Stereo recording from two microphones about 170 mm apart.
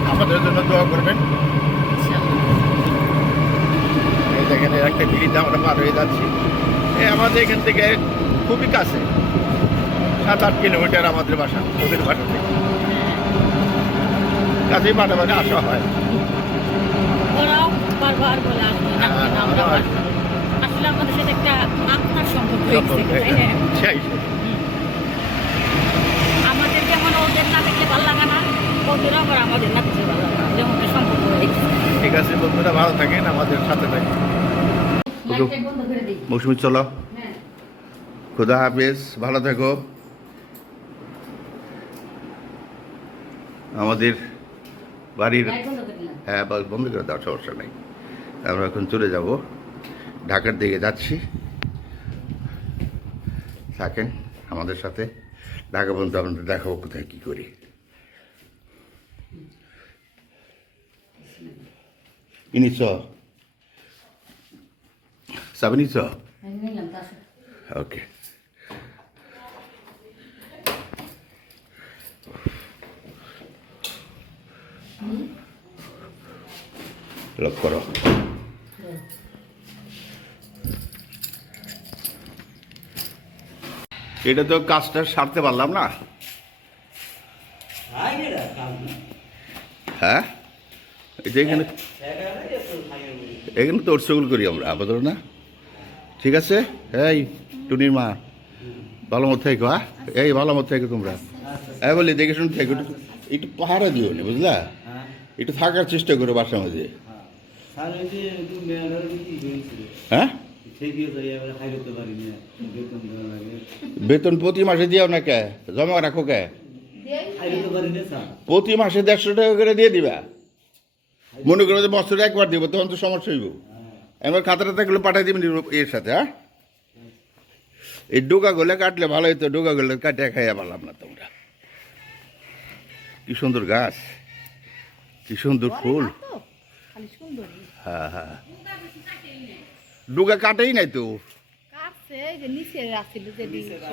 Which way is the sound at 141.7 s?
40° right (ahead or behind).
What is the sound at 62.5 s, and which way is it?
Speech, 40° right (ahead or behind).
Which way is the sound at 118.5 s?
10° right (ahead or behind).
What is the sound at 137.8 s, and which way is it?
Speech, 5° right (ahead or behind).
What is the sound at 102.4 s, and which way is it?
A man's voice, 15° right (ahead or behind).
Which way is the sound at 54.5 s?
15° right (ahead or behind).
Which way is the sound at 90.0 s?
25° right (ahead or behind).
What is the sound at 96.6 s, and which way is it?
A man's voice, 25° right (ahead or behind).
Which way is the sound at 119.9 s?
5° right (ahead or behind).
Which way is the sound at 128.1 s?
30° right (ahead or behind).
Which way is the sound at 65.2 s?
25° right (ahead or behind).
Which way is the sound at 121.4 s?
25° right (ahead or behind).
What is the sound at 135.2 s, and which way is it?
Speech, 15° right (ahead or behind).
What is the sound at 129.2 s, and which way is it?
Speech, 10° right (ahead or behind).